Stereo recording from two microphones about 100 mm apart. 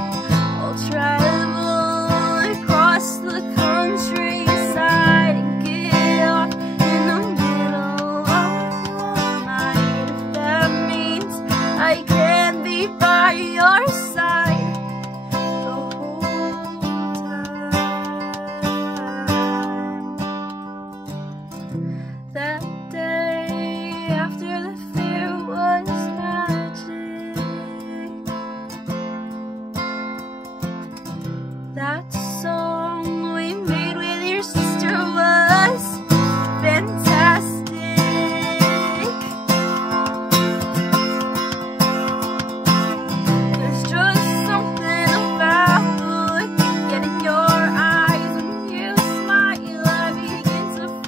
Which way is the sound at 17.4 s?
25° right (ahead or behind).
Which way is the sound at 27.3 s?
45° right (ahead or behind).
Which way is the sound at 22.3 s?
5° left (ahead or behind).